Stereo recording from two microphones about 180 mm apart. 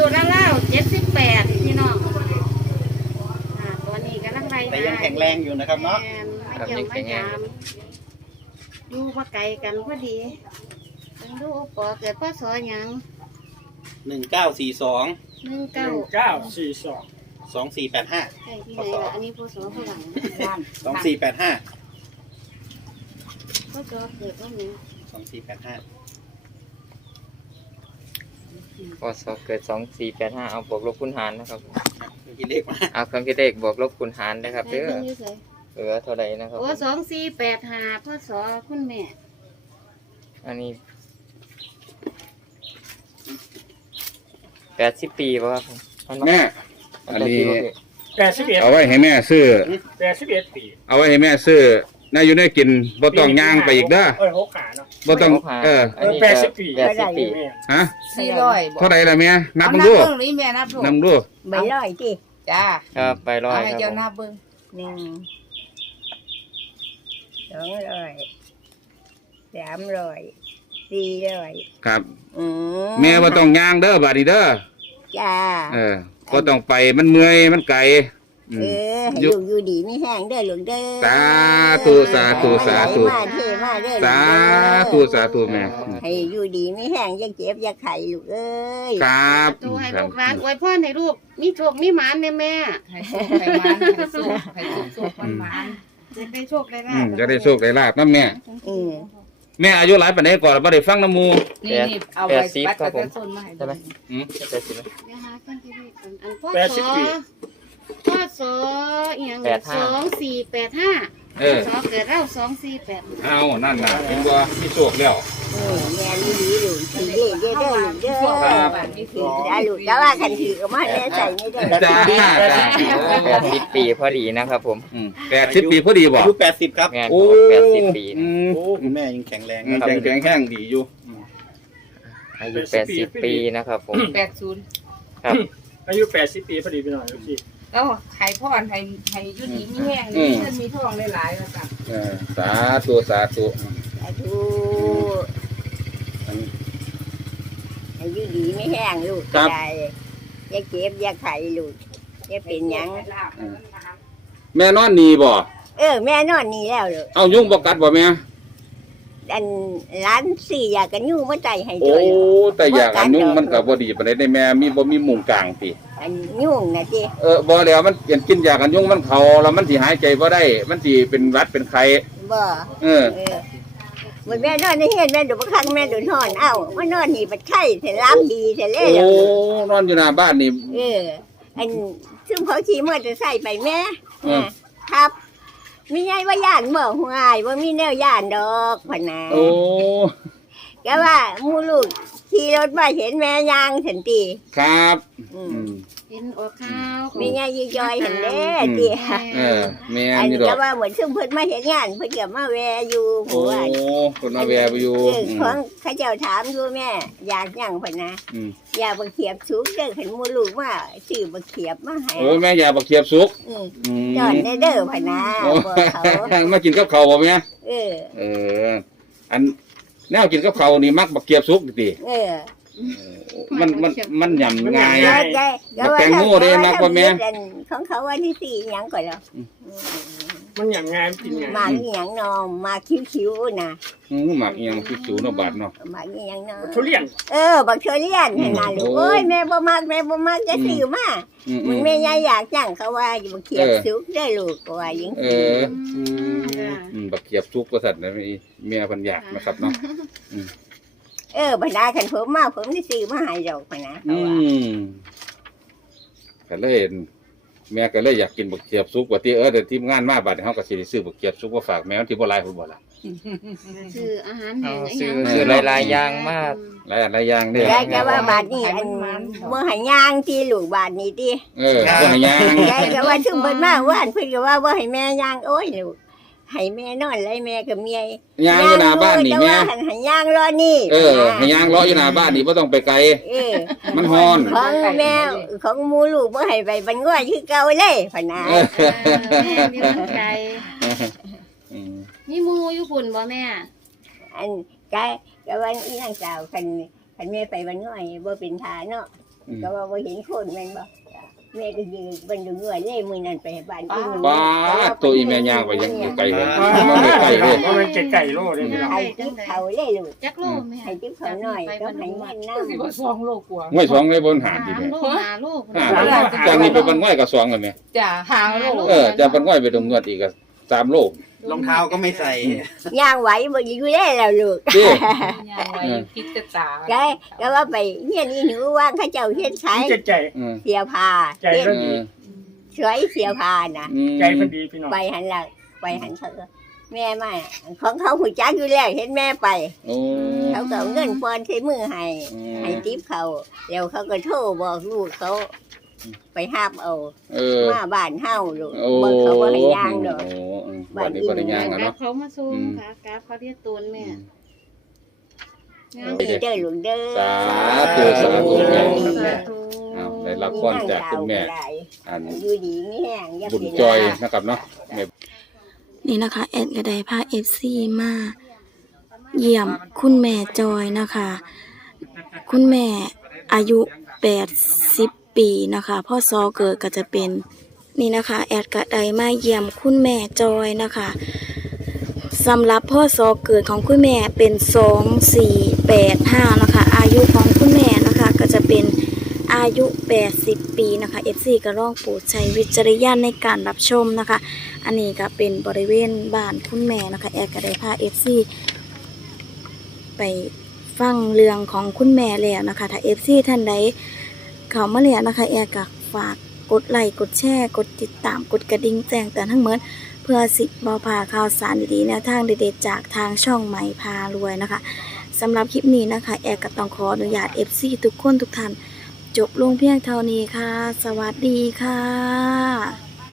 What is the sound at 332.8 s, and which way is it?
Speech, centre (ahead or behind).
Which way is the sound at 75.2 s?
15° left (ahead or behind).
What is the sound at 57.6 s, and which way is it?
A man's voice, 65° left (ahead or behind).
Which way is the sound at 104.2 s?
70° left (ahead or behind).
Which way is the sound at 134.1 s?
40° right (ahead or behind).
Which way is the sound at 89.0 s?
55° left (ahead or behind).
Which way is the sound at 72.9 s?
70° left (ahead or behind).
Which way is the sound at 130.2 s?
40° left (ahead or behind).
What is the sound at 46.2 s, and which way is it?
Speech, 35° left (ahead or behind).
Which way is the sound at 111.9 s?
60° right (ahead or behind).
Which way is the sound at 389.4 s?
5° left (ahead or behind).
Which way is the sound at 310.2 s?
55° right (ahead or behind).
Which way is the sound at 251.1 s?
10° left (ahead or behind).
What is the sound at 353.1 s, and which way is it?
Speech, 60° right (ahead or behind).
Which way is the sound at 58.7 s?
60° left (ahead or behind).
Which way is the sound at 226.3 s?
40° right (ahead or behind).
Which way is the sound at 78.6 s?
15° left (ahead or behind).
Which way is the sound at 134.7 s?
Centre (ahead or behind).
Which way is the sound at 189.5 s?
30° right (ahead or behind).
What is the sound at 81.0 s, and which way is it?
Speech, 60° left (ahead or behind).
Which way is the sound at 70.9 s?
10° left (ahead or behind).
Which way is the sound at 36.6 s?
45° right (ahead or behind).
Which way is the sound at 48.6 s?
55° left (ahead or behind).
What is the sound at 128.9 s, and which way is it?
Speech, 35° right (ahead or behind).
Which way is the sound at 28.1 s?
10° left (ahead or behind).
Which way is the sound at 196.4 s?
70° right (ahead or behind).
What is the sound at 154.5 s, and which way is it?
A man's voice, 30° right (ahead or behind).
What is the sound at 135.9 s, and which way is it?
Speech, 65° right (ahead or behind).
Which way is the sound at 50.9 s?
75° left (ahead or behind).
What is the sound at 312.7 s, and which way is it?
A man's voice, 30° right (ahead or behind).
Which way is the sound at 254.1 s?
35° right (ahead or behind).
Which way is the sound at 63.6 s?
25° right (ahead or behind).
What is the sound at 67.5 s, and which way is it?
Speech, 5° left (ahead or behind).